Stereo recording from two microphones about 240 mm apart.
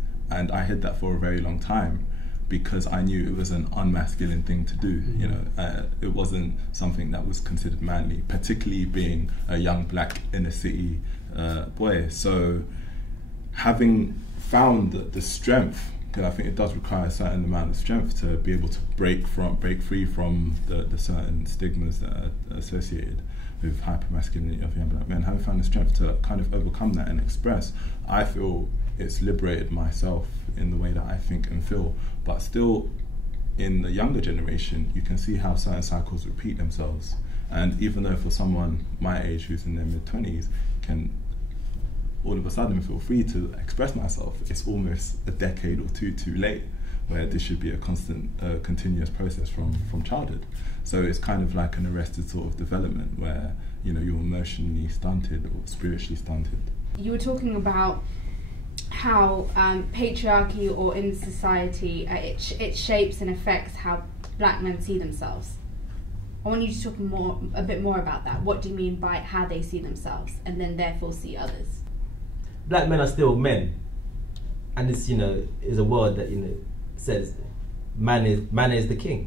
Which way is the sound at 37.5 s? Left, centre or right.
Left.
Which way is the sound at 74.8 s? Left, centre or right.
Centre.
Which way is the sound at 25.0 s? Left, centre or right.
Left.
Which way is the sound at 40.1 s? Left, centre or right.
Left.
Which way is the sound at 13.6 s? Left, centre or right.
Left.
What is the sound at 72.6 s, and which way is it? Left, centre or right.
Speech, centre.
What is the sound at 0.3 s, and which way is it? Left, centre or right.
Speech, left.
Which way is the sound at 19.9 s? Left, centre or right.
Left.